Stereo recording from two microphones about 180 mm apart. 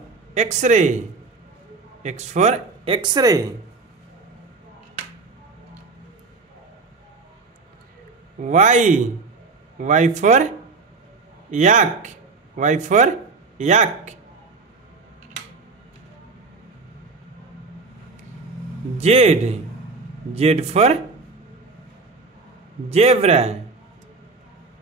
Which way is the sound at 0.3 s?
40° right (ahead or behind).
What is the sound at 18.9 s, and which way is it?
Speech, 35° right (ahead or behind).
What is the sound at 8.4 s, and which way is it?
Speech, 40° right (ahead or behind).